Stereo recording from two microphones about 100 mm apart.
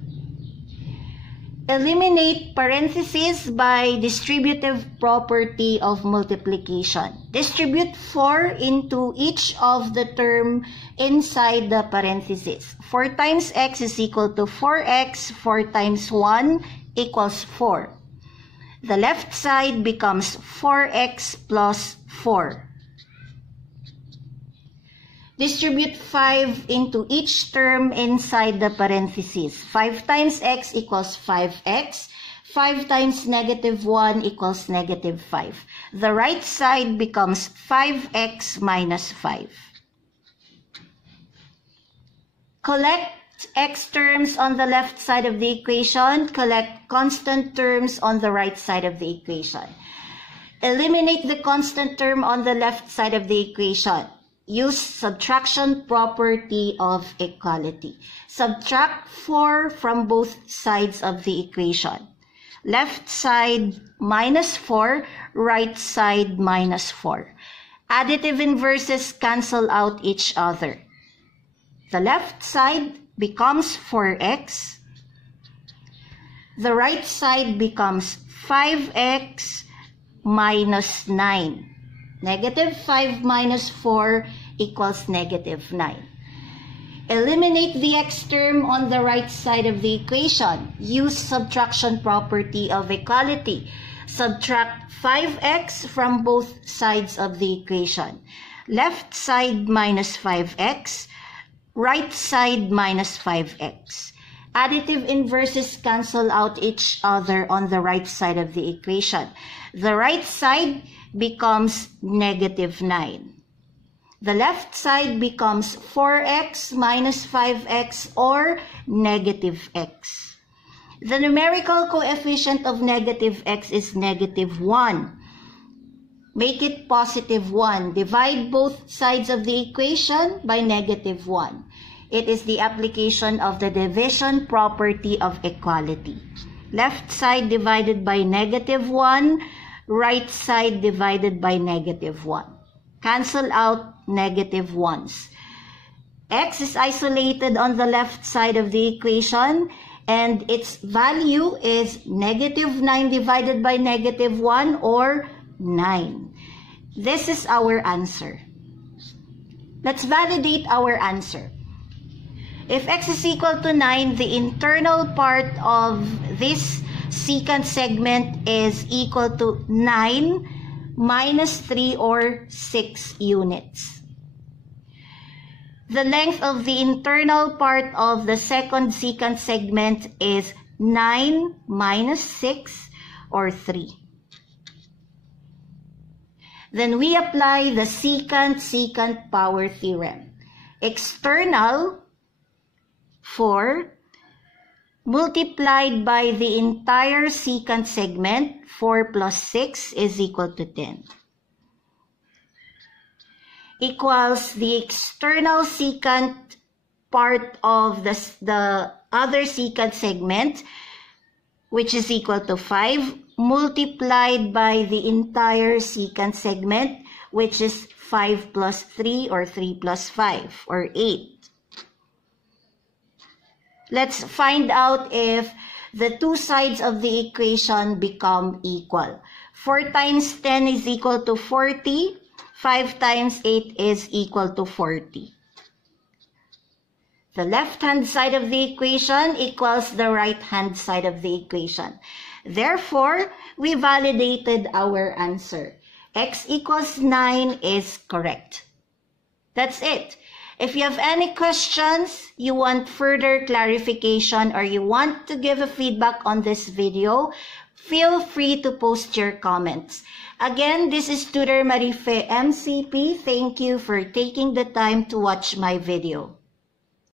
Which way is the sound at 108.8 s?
10° right (ahead or behind).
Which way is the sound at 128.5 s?
45° right (ahead or behind).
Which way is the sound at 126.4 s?
25° right (ahead or behind).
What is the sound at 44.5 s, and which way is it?
A woman's voice, 20° right (ahead or behind).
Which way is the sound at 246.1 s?
20° right (ahead or behind).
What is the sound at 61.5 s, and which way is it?
A woman's voice, 10° left (ahead or behind).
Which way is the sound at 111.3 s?
5° right (ahead or behind).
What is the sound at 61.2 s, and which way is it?
A woman's voice, 5° right (ahead or behind).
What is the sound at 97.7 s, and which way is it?
A woman's voice, 15° right (ahead or behind).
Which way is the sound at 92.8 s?
20° right (ahead or behind).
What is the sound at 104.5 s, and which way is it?
Speech, 15° right (ahead or behind).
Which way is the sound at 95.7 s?
30° right (ahead or behind).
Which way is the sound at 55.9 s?
45° right (ahead or behind).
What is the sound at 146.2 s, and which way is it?
A woman's voice, 15° right (ahead or behind).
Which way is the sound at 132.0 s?
30° right (ahead or behind).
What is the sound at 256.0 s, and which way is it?
Speech, 15° right (ahead or behind).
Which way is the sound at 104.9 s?
45° right (ahead or behind).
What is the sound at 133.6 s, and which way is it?
A woman's voice, 25° right (ahead or behind).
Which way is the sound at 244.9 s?
40° right (ahead or behind).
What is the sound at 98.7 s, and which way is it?
A woman's voice, centre (ahead or behind).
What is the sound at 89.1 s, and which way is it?
A woman's voice, 80° right.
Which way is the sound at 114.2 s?
25° right (ahead or behind).